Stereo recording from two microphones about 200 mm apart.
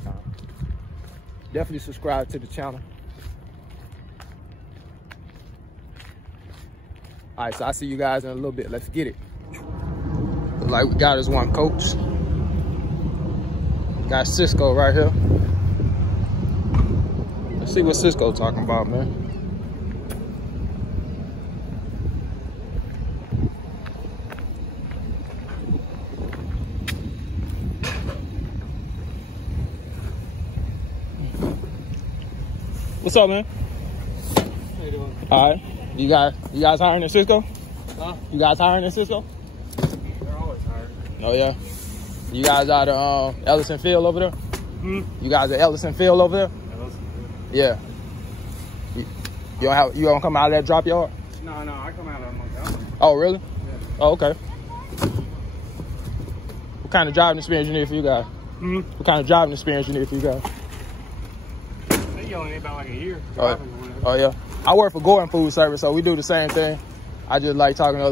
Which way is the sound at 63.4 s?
15° left (ahead or behind).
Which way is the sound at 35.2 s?
40° left (ahead or behind).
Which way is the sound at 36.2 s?
25° left (ahead or behind).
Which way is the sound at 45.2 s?
25° left (ahead or behind).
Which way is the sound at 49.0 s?
15° left (ahead or behind).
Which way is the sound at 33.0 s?
35° left (ahead or behind).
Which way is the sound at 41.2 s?
30° left (ahead or behind).